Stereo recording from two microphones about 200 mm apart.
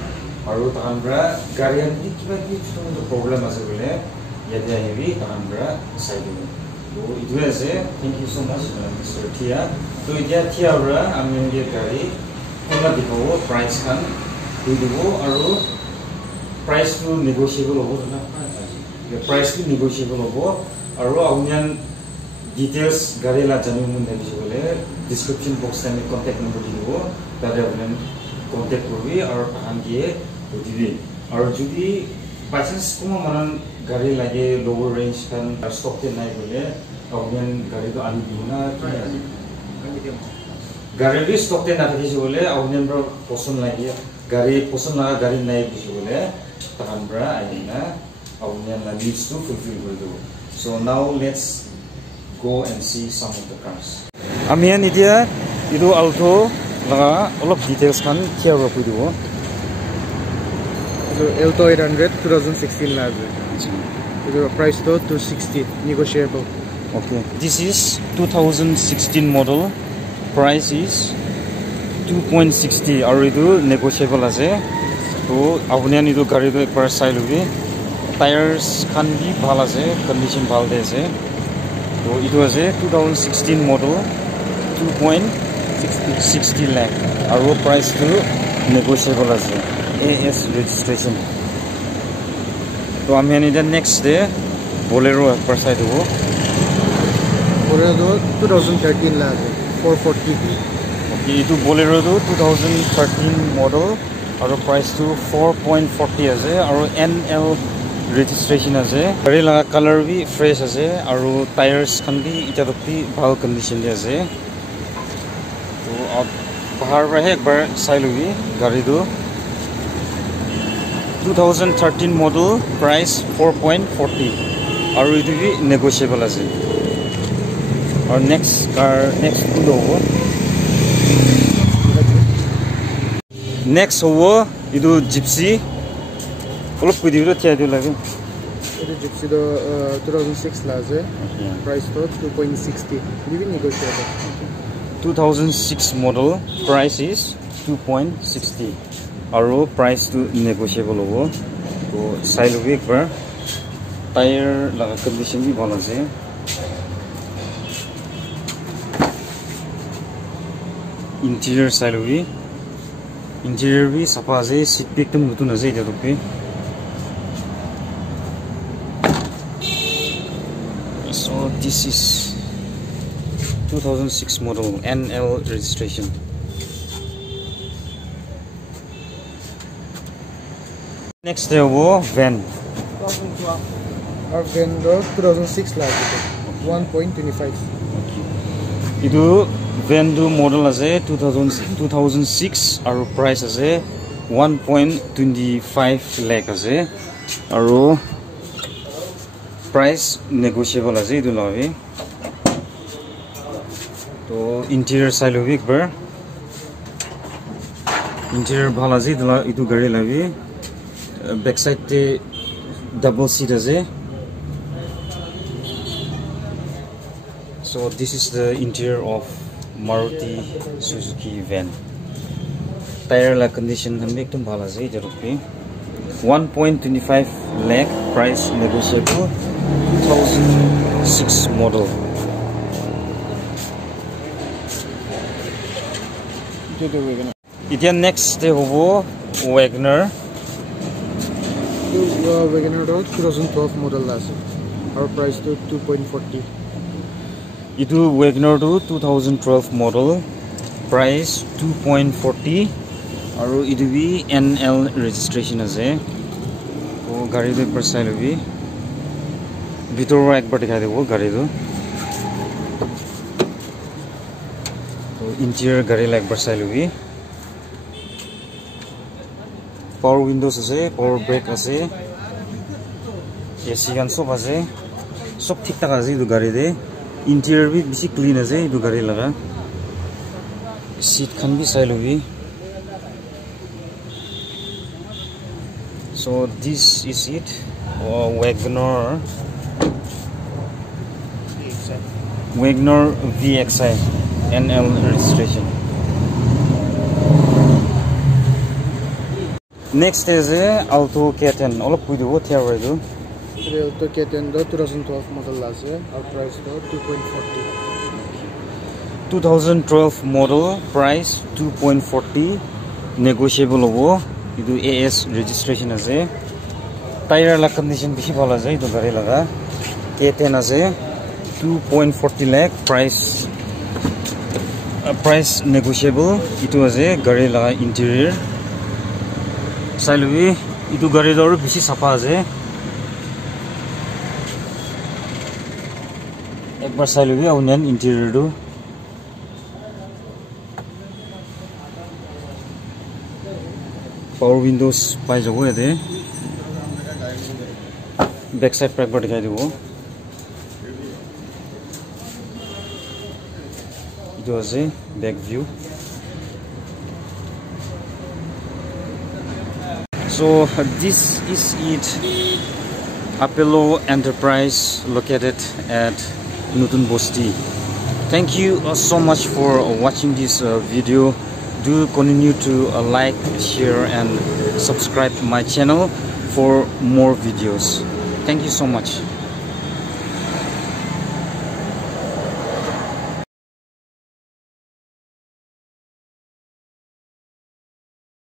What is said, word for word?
আৰু তাহানৰা গাড়িয়ান দি কিবা কি ছোট প্ৰবলেম আছে বলে ইয়াতে আহিবি তাহানৰা চাই দিব তো ইটোৱে আছে thank you so much mister থিয়া তো এতিয়া থিয়াৰা আমি এই গাড়ী কোনবা দিব প্ৰাইস খান দি দিব আৰু প্ৰাইস টু নেগোশিয়েবল হ'ব না প্ৰাইস টু নেগোশিয়েবল হ'ব আৰু অনিয়ন ডিটেইলস গাড়ী লা জানিব মন দিবলে ডেসক্রিপশন বক্সে আমি কন্টাক্ট নম্বৰ দি দিব তাতে আপুনি কন্টাক্ট করবি और তাহান দিয়ে দিবি और যদি বাই চান্স কোনো মান গাড়ি লাগে লোৱাৰ ৰেঞ্জ কান স্টকতে নাই বলে অগমেন গাড়িটো আনি দিও না গাড়ি স্টকতে না থাকিছে বলে অগমেন ৰ পছন্দ লাগে গাড়ি পছন্দ না গাড়ি নাই বুঝি বলে তাহান ব্ৰা আইনা অগমেন লা নিডস টু ফুলফিল কৰি দিব so now let's go and see some of the cars আমি এতিয়া ইটো আল্টো লাগা অলপ ডিটেইলস খান কিয়া ৰপি দিব তো Alto eight hundred twenty sixteen লাগে তো প্রাইস তো two sixty negotiable okay this is twenty sixteen model price is two six zero আৰু ইটো negotiable আছে তো আপুনি নিটো গাড়ীটো একবাৰ চাই লবি টায়ারস খান বি ভাল আছে কন্ডিশন ভাল আছে তো ইটো আছে twenty sixteen model two sixty lakh আৰু price to negotiable আছে A S registration তো আমি আনি দা নেক্সট ডে Bolero একবার চাই দেব Bolero twenty thirteen lakh four forty ওকে ইটো Bolero twenty thirteen model আৰু price to four forty আছে আৰু N L registration আছে গাড়ী লাগা কালাৰ বি ফ্ৰেছ আছে আৰু টায়ারস খান বি ইটা ৰখি ভাল কন্ডিশন আছে তো আপ বাহাৰ পৰা একবাৰ চাই লবি গাড়ীটো twenty thirteen model price four forty আৰু ইটো বি নেগোশিয়েবল আছে আৰু নেক্সট কাৰ নেক্সট কুলো হ'ব নেক্সট হ'ব ইটো জিপসি অলপ কৈ দিও তিয়া দিও লাগে ইটো জিপসি তো two thousand six লাগে price তো two sixty ইটো negotiable two thousand six model price is two sixty আৰু price to negotiable হ'ব তো চাই লবি একবাৰ টায়ার লাগা কন্ডিশন বি ভাল আছে ইন্টেরিয়র চাই লবি ইন্টেরিয়র বি সাফা আছে সিট বি একদম নতুন আছে এটা ৰপি so this is two thousand six model N L registration next day wo van our van do two thousand six lakh one twenty-five okay idu van do model ase two thousand six aru price ase one twenty-five lakh ase aru price negotiable ase idu lawe তো interior চাই lobby একবাৰ interior ভাল আছে ইলা ইটো গাড়ী লাবি back সাইডতে double seat আছে so this is the interior of Maruti Suzuki van tire la condition kan ekdom bhal ase eta rupi one point two five lakh price negotiable two thousand six model এতিয়া next হবো Wagoner Wagoner two thousand twelve model আছে our price to two point four zero Itu Wagoner two thousand twelve model price two point four zero aru idu bi N L registration ase to gari do par sai lobi bitor ra ekbar dikhai debo gari do to interior gari la ekbar sai lobi power windows ase power brake ase A C gan sob ase sob thik thak ase idu gari de interior bi bisi clean ase idu gari laga seat khan bi sai lobi so this is it uh, Wagoner Wagoner V X I N L registration next is a Alto K ten olop puidu thia raidu Alto K ten do twenty twelve model ase our price do two point four zero twenty twelve model price two point four zero negotiable hobo idu A S registration ase tire la condition bishi bhal ase idu gari laga K ten ase two point four zero lakh price uh, price negotiable itu ase gari laga interior sailubi itu gari do bishi safa ase ekbar sai lobi aunen interior do power windows pai jabo ede back side par ekbar dikhai debo idu ase back view so this is it Apollo Enterprise located at Nutun Bosti. Thank you uh, so much for uh, watching this uh, video. Do continue to uh, like, share and subscribe my channel for more videos. Thank you so much.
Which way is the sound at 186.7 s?
25° right (ahead or behind).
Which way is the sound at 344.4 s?
15° left (ahead or behind).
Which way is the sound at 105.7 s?
10° right (ahead or behind).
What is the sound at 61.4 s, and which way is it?
Speech, 10° left (ahead or behind).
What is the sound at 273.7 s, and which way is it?
Speech, 10° left (ahead or behind).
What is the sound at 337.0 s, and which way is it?
Speech, 20° left (ahead or behind).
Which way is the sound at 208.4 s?
Centre (ahead or behind).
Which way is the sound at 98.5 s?
15° right (ahead or behind).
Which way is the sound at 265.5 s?
Centre (ahead or behind).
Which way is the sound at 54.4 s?
10° right (ahead or behind).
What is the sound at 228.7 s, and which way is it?
Speech, 25° right (ahead or behind).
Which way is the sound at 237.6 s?
5° left (ahead or behind).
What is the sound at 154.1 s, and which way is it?
Speech, 5° right (ahead or behind).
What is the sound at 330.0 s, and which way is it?
Speech, 5° left (ahead or behind).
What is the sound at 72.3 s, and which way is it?
Speech, 5° right (ahead or behind).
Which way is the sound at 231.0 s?
30° right (ahead or behind).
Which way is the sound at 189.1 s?
5° right (ahead or behind).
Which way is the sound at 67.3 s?
Centre (ahead or behind).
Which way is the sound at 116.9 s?
Centre (ahead or behind).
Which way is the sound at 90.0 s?
10° right (ahead or behind).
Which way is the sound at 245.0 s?
25° right (ahead or behind).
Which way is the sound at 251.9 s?
Centre (ahead or behind).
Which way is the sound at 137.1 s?
5° left (ahead or behind).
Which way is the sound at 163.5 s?
5° left (ahead or behind).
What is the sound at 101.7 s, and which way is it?
Speech, centre (ahead or behind).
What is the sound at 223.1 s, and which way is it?
Speech, centre (ahead or behind).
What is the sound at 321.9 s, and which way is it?
Speech, 10° right (ahead or behind).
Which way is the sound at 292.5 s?
10° right (ahead or behind).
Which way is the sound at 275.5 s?
10° right (ahead or behind).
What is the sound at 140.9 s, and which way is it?
Speech, 15° right (ahead or behind).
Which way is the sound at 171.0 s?
Centre (ahead or behind).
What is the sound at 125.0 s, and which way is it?
Speech, centre (ahead or behind).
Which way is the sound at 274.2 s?
10° left (ahead or behind).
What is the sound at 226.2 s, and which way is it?
Speech, 5° right (ahead or behind).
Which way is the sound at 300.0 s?
15° left (ahead or behind).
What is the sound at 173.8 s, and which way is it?
Speech, centre (ahead or behind).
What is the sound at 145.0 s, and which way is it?
Speech, 5° left (ahead or behind).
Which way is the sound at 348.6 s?
5° left (ahead or behind).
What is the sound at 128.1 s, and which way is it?
Speech, 5° right (ahead or behind).